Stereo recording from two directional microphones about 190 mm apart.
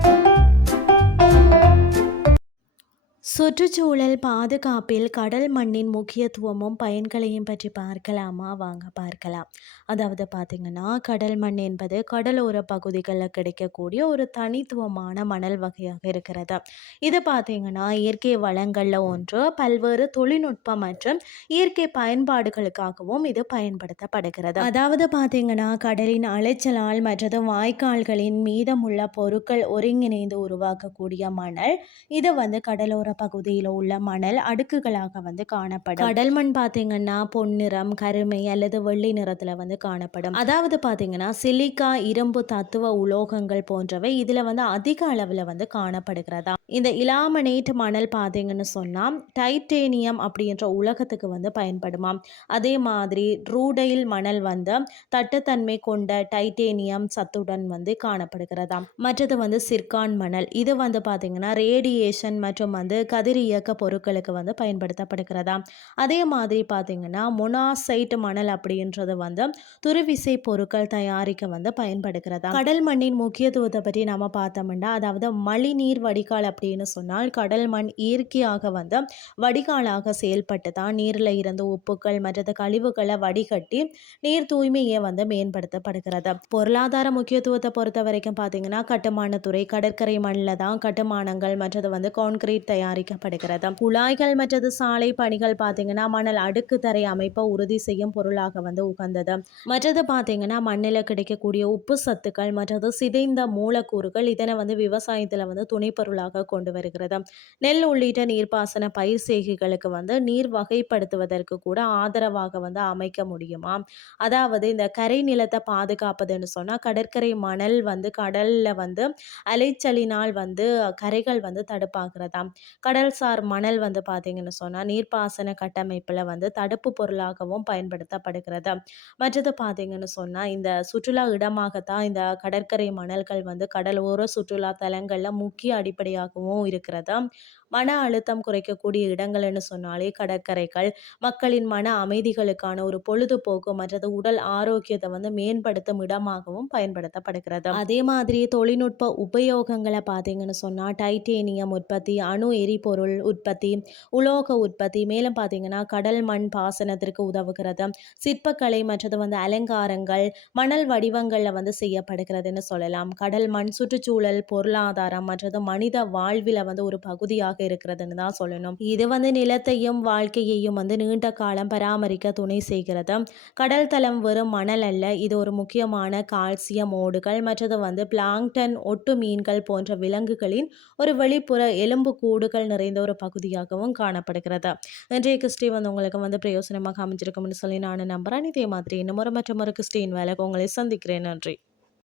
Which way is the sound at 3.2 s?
45° left (ahead or behind).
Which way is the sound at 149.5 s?
35° left (ahead or behind).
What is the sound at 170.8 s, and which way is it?
Speech, 35° left (ahead or behind).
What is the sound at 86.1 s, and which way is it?
Speech, 40° left (ahead or behind).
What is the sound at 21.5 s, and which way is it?
Speech, 40° left (ahead or behind).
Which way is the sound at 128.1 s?
35° left (ahead or behind).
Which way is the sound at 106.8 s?
35° left (ahead or behind).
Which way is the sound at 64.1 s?
35° left (ahead or behind).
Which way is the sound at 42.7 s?
35° left (ahead or behind).